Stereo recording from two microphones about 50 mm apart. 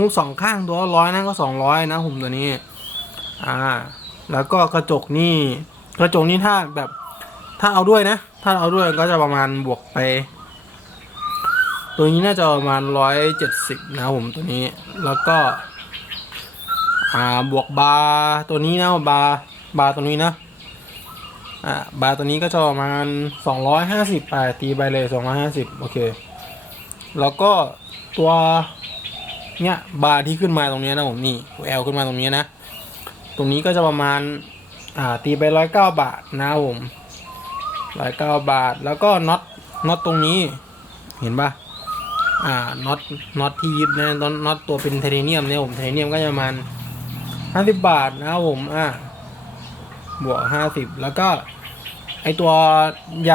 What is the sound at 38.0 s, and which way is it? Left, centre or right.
Speech, left.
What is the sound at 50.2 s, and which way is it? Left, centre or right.
Speech, left.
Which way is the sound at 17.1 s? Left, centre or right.
Left.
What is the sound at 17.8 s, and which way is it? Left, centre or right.
Mantra, left.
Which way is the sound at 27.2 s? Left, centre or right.
Left.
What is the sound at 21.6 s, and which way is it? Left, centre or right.
Speech, left.